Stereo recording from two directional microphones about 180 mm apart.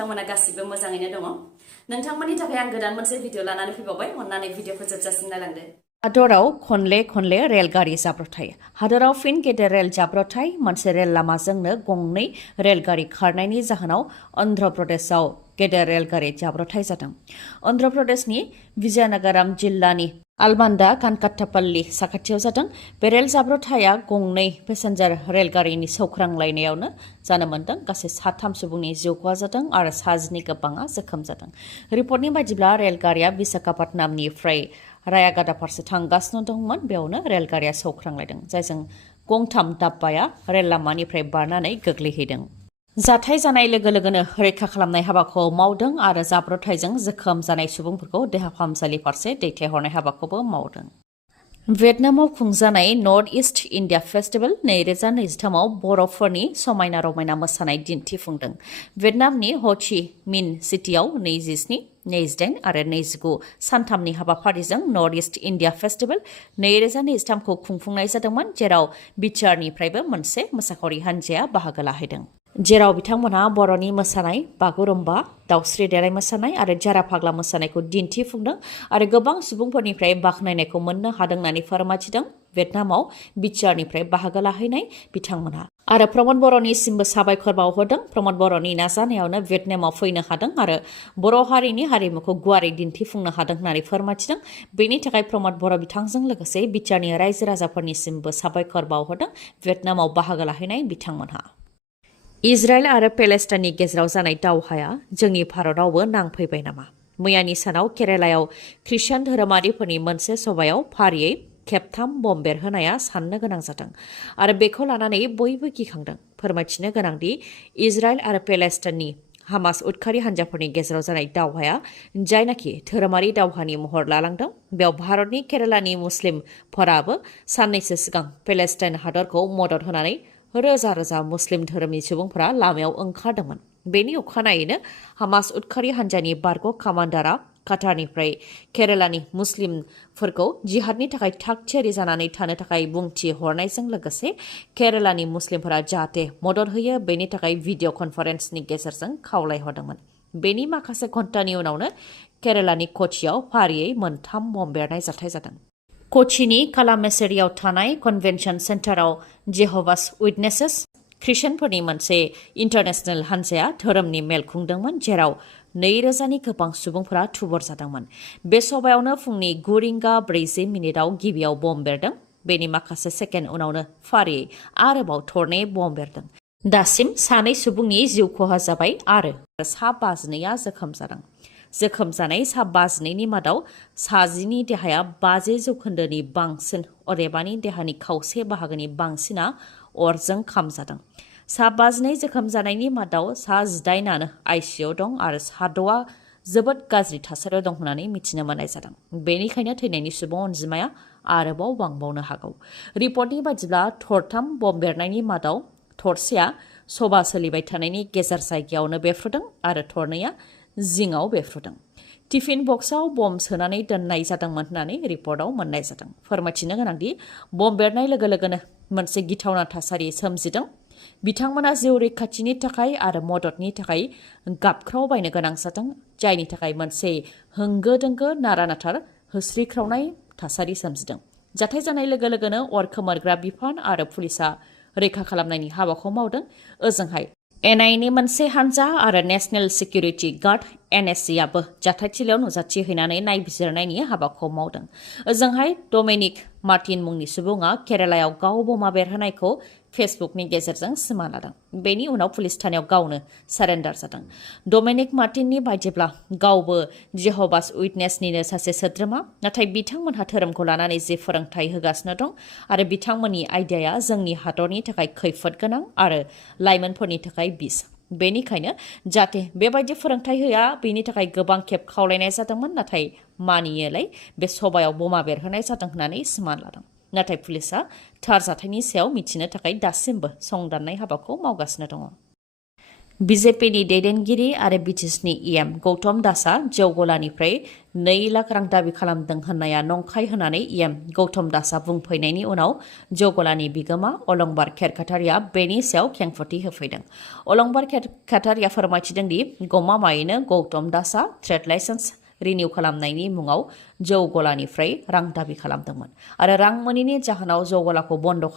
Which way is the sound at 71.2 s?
45° left (ahead or behind).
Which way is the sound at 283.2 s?
40° left (ahead or behind).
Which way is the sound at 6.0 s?
40° left (ahead or behind).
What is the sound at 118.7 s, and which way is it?
A woman's voice, 35° left (ahead or behind).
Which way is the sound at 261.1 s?
40° left (ahead or behind).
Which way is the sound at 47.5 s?
30° left (ahead or behind).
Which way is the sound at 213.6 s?
30° left (ahead or behind).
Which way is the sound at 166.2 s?
35° left (ahead or behind).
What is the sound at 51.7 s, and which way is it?
A woman's voice, 40° left (ahead or behind).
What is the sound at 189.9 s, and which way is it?
A woman's voice, 35° left (ahead or behind).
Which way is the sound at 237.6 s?
35° left (ahead or behind).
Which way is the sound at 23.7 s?
35° left (ahead or behind).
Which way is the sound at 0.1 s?
5° left (ahead or behind).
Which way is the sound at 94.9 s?
35° left (ahead or behind).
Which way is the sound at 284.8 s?
40° left (ahead or behind).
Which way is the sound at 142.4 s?
30° left (ahead or behind).